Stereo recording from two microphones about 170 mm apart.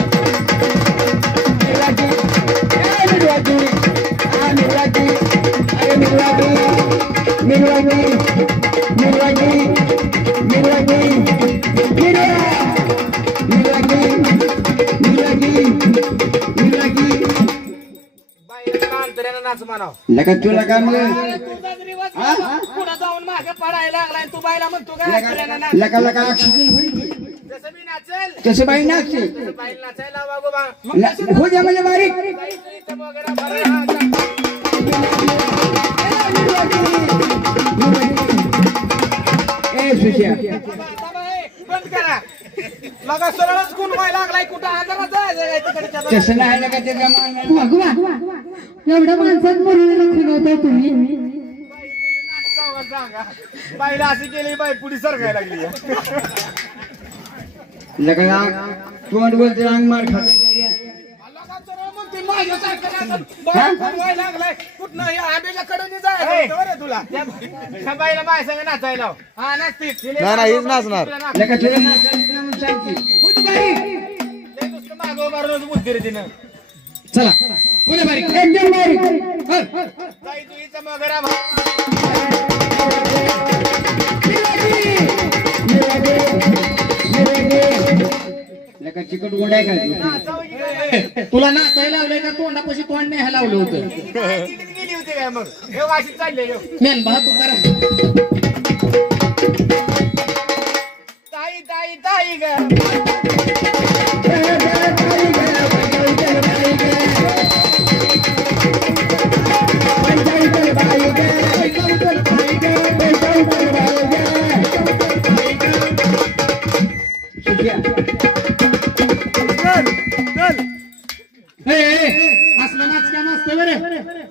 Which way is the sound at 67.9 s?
10° right (ahead or behind).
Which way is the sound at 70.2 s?
Centre (ahead or behind).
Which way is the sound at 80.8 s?
15° right (ahead or behind).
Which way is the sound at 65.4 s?
10° left (ahead or behind).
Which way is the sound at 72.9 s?
40° right (ahead or behind).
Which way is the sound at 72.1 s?
50° right (ahead or behind).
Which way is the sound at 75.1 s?
10° right (ahead or behind).